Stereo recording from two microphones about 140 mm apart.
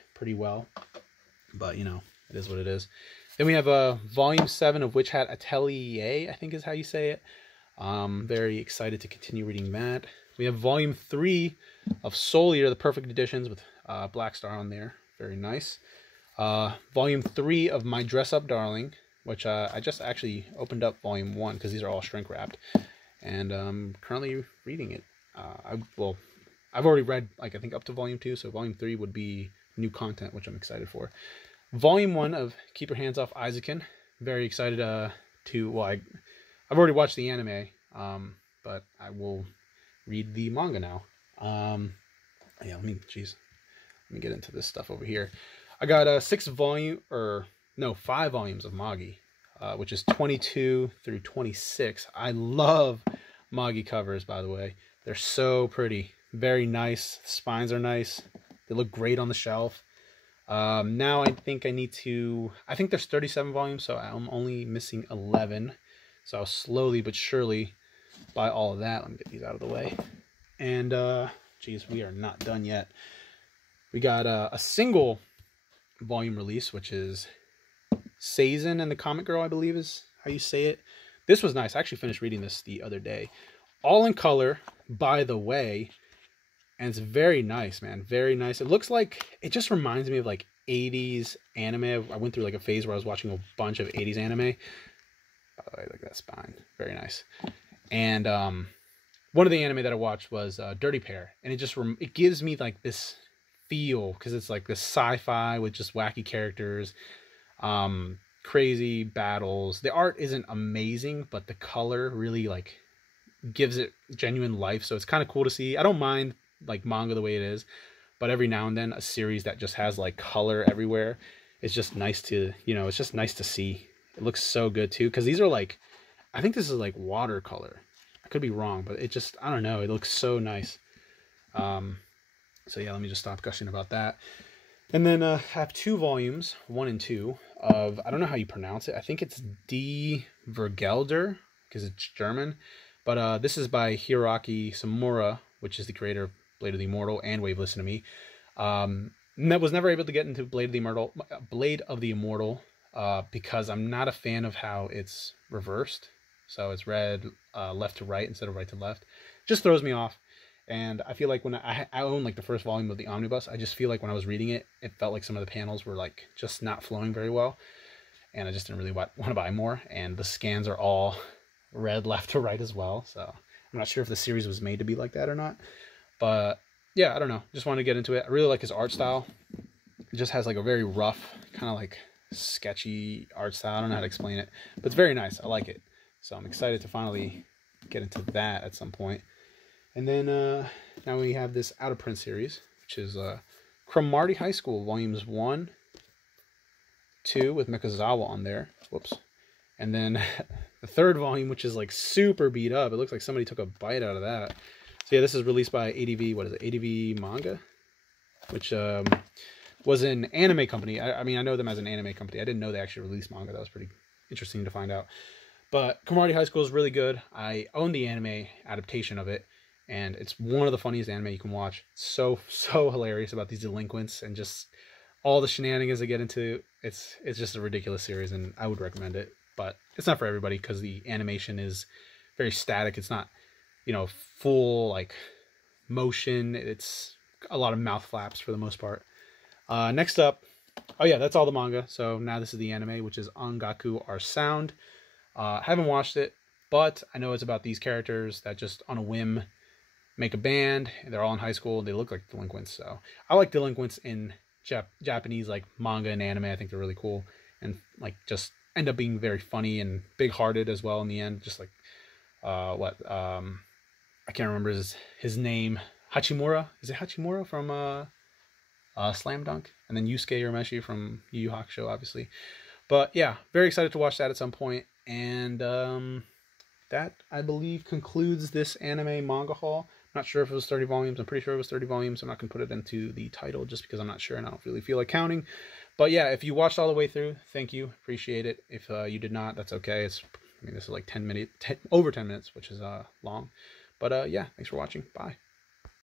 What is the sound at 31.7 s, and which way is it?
Speech, centre (ahead or behind).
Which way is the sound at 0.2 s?
85° left.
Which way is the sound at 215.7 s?
55° left (ahead or behind).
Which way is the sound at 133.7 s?
45° left (ahead or behind).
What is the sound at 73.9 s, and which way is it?
Speech, 25° right (ahead or behind).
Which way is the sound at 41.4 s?
85° left.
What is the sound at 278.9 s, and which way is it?
Speech, 15° right (ahead or behind).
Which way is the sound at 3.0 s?
5° right (ahead or behind).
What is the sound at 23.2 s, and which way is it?
Speech, 10° left (ahead or behind).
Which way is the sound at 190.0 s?
60° left (ahead or behind).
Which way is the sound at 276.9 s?
15° left (ahead or behind).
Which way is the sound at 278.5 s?
Centre (ahead or behind).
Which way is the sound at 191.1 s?
30° left (ahead or behind).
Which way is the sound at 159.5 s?
5° right (ahead or behind).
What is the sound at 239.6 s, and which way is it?
Speech, centre (ahead or behind).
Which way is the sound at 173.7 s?
25° left (ahead or behind).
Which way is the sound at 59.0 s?
15° left (ahead or behind).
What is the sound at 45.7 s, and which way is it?
Speech, 5° left (ahead or behind).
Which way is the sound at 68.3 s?
5° right (ahead or behind).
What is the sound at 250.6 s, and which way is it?
Speech, centre (ahead or behind).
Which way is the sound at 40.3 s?
25° left (ahead or behind).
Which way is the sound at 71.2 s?
85° left.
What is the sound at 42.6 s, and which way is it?
Speech, 55° left (ahead or behind).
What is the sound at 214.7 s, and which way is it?
Speech, 20° left (ahead or behind).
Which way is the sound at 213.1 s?
15° right (ahead or behind).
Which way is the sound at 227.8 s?
10° left (ahead or behind).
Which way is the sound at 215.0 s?
40° left (ahead or behind).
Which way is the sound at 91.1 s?
5° left (ahead or behind).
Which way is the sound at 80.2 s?
55° left (ahead or behind).